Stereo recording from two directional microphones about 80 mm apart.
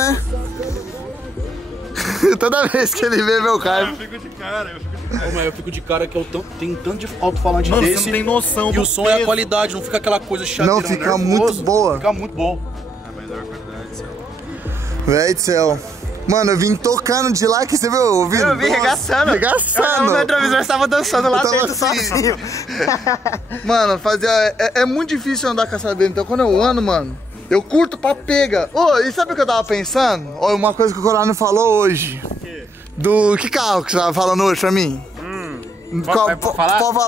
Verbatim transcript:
Toda vez que ele vê meu carro. Eu fico de cara, eu fico de cara. Ô, mas eu fico de cara que eu tenho tanto de alto-falante desse. Mano, você não tem noção. E o som peso. É a qualidade, não fica aquela coisa chata. Não, fica nervoso, muito boa. Fica muito bom. A melhor qualidade, céu. Véi do céu. Mano, eu vim tocando de lá que você viu? Eu vim, eu vim regaçando. Regaçando. O retrovisor estava dançando lá dentro sozinho. Mano, fazia, é, é muito difícil andar com essa B M. Então quando eu ando, mano, eu curto pra pega. Ô, oh, e sabe o que eu tava pensando? Olha, uma coisa que o Corano falou hoje. O quê? Do que carro que você tava falando hoje pra mim? Hum. Qual, pode falar? Pode falar.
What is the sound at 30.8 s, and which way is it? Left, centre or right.
Speech, right.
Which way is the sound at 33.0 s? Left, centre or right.
Centre.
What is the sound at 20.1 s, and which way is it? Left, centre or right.
A man's voice, centre.